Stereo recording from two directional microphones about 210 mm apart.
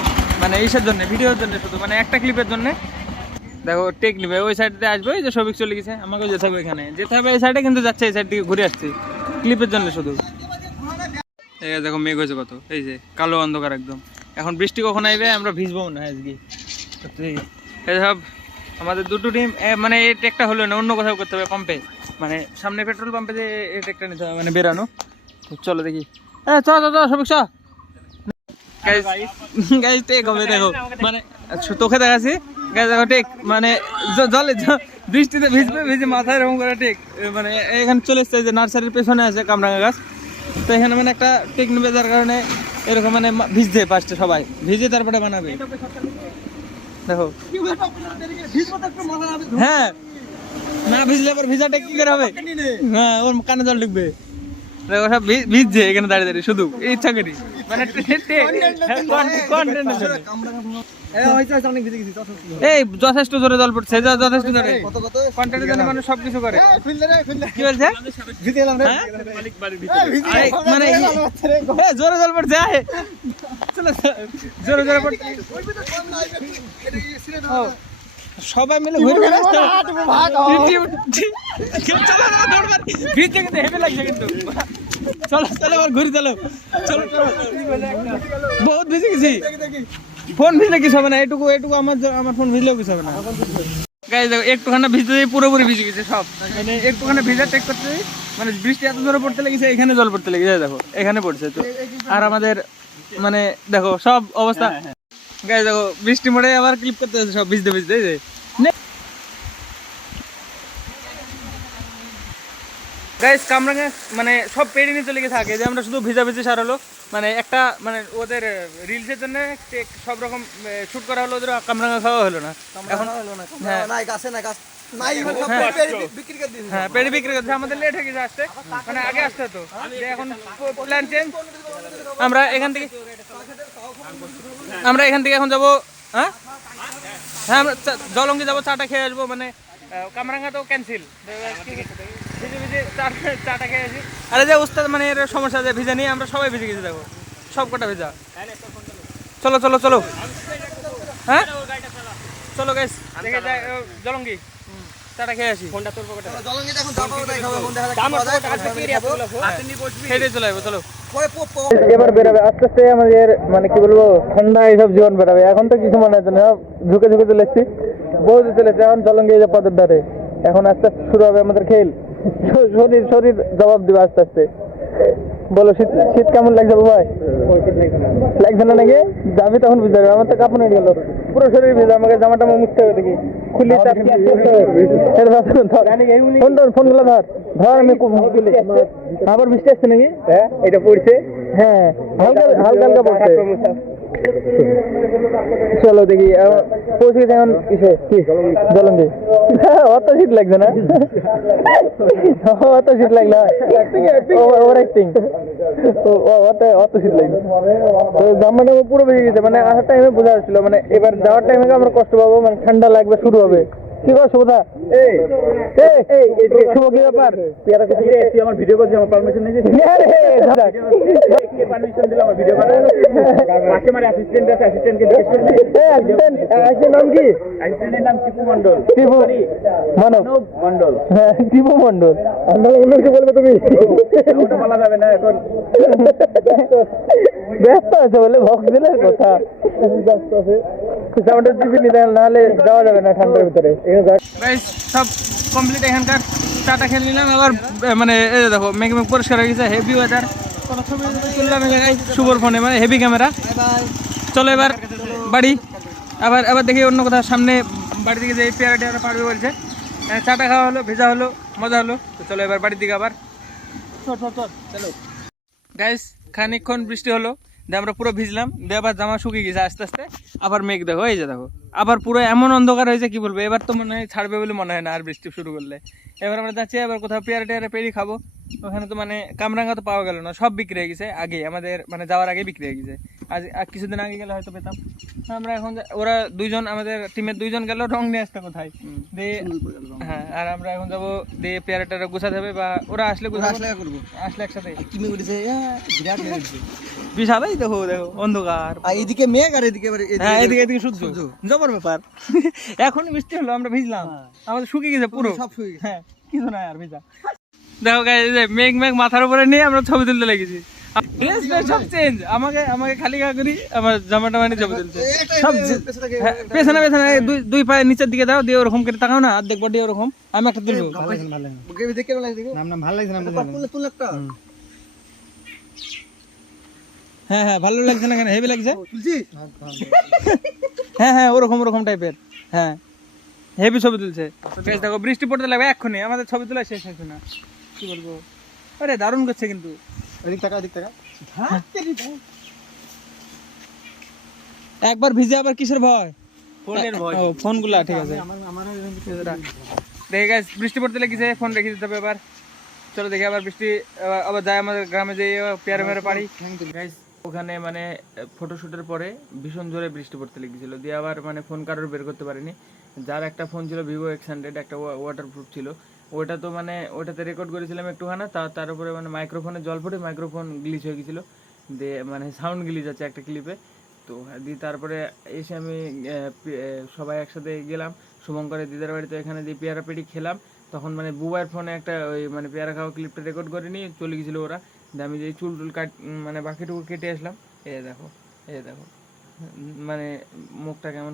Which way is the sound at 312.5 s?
20° right (ahead or behind).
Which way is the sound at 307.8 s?
Centre (ahead or behind).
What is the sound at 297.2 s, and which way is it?
Speech, centre (ahead or behind).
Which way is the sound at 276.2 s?
15° right (ahead or behind).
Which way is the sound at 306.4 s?
5° right (ahead or behind).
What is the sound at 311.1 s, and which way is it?
Speech, 25° right (ahead or behind).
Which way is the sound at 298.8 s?
20° left (ahead or behind).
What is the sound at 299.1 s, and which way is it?
Speech, 20° left (ahead or behind).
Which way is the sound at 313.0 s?
5° right (ahead or behind).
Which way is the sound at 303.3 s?
10° right (ahead or behind).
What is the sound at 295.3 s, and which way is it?
Speech, 25° right (ahead or behind).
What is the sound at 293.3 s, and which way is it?
Speech, 20° right (ahead or behind).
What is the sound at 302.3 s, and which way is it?
A man's voice, 5° left (ahead or behind).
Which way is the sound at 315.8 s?
10° right (ahead or behind).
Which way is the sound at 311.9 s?
5° right (ahead or behind).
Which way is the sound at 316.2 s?
5° left (ahead or behind).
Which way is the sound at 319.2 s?
20° left (ahead or behind).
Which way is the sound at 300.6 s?
40° right (ahead or behind).